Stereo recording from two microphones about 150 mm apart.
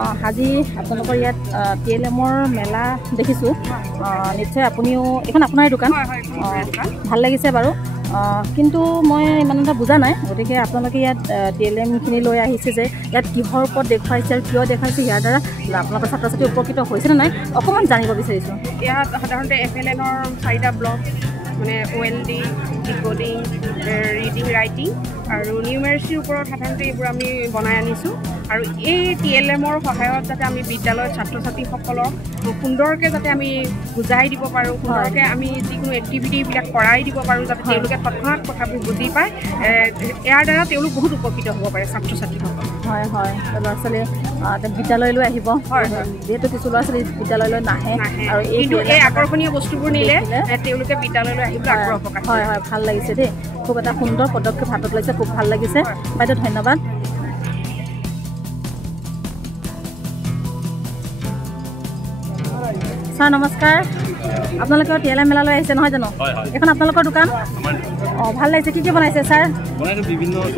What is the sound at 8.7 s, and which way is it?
Music, centre (ahead or behind).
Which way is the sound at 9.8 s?
20° left (ahead or behind).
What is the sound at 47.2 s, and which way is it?
Speech, 15° left (ahead or behind).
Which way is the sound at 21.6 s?
20° left (ahead or behind).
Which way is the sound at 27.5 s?
20° left (ahead or behind).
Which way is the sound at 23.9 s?
Centre (ahead or behind).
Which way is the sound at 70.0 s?
Centre (ahead or behind).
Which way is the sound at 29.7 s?
Centre (ahead or behind).